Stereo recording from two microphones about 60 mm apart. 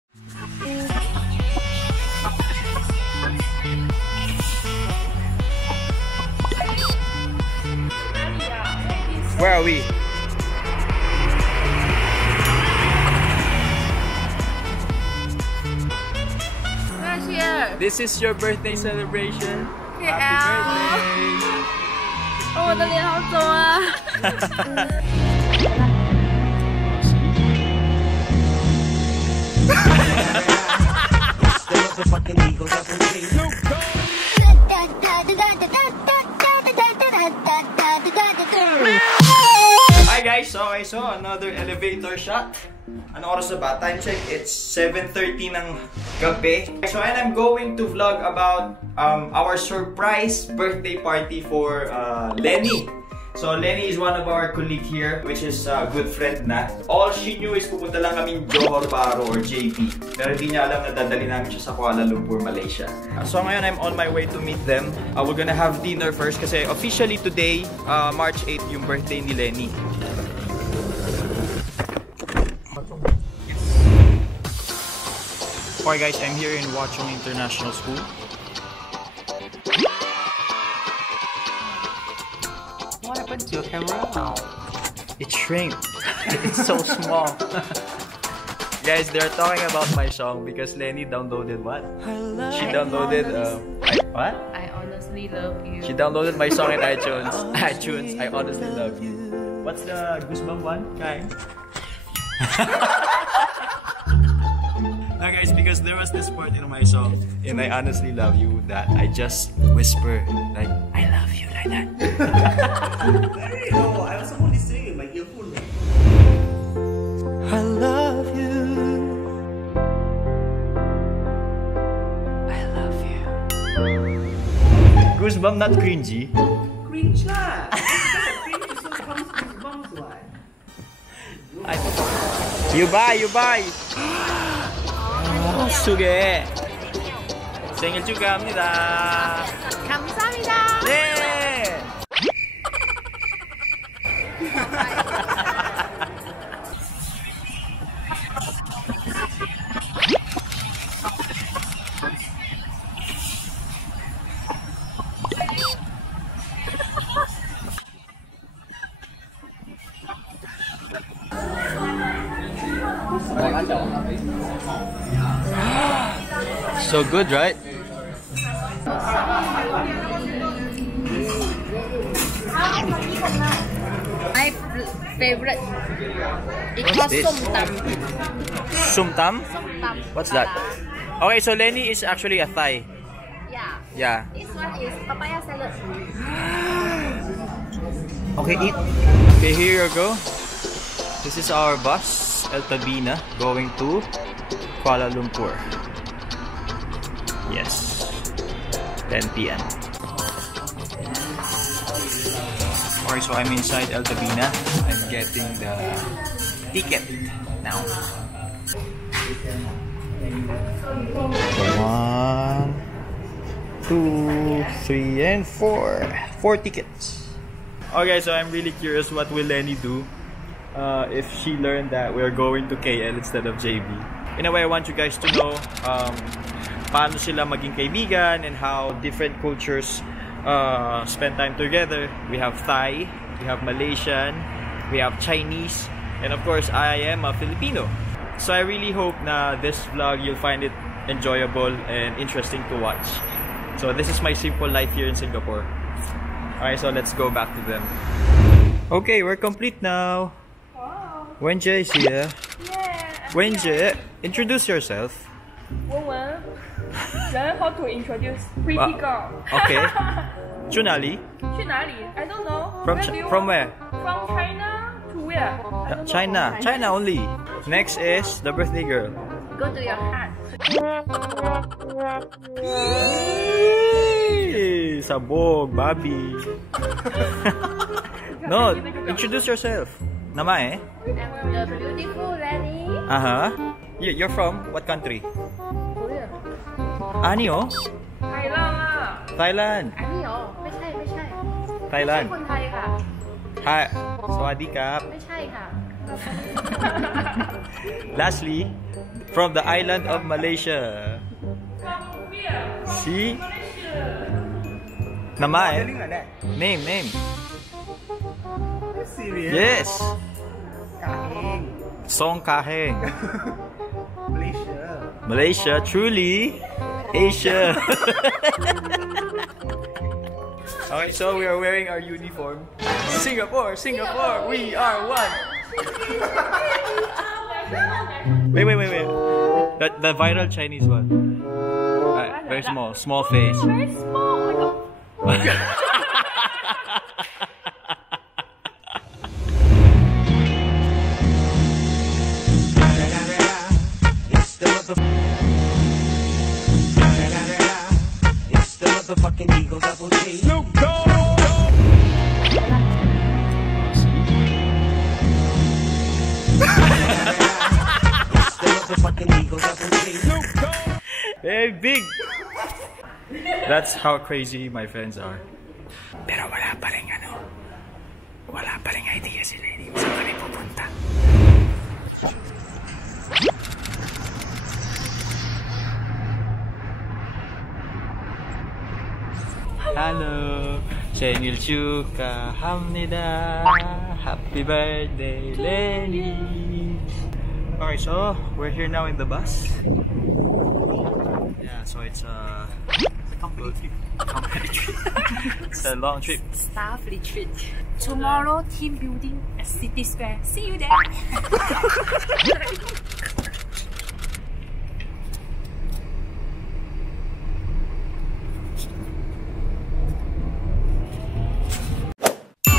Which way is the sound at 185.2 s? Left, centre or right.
Centre.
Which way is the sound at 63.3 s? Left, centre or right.
Centre.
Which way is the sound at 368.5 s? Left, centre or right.
Left.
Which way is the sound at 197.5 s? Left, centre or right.
Centre.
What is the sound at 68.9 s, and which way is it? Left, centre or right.
Speech, centre.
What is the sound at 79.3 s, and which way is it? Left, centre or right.
Music, centre.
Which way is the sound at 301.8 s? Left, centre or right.
Centre.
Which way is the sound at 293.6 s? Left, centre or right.
Left.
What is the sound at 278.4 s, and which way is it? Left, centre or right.
Speech, left.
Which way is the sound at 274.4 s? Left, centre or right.
Left.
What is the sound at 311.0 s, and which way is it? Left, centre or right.
Music, centre.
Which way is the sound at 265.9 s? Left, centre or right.
Left.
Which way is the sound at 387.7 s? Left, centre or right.
Left.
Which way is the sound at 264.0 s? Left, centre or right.
Centre.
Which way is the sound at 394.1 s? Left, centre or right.
Centre.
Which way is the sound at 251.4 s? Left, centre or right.
Left.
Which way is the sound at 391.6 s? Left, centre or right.
Left.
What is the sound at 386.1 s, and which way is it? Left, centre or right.
Music, left.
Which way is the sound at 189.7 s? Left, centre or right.
Centre.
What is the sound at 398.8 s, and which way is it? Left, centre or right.
Speech, left.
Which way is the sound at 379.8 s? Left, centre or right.
Left.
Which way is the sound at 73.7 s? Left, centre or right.
Centre.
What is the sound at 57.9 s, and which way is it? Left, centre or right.
Speech, centre.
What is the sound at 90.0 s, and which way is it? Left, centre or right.
Speech, centre.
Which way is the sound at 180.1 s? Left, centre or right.
Left.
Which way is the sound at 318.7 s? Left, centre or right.
Centre.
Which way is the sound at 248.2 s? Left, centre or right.
Centre.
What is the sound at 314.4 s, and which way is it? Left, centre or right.
Music, right.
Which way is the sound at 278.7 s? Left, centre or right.
Centre.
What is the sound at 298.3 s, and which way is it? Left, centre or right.
A man's voice, left.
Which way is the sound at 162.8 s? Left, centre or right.
Centre.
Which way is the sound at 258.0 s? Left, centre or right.
Centre.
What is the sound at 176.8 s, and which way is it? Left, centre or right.
Speech, centre.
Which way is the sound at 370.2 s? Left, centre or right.
Left.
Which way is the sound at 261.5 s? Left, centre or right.
Right.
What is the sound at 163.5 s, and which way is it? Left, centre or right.
Speech, left.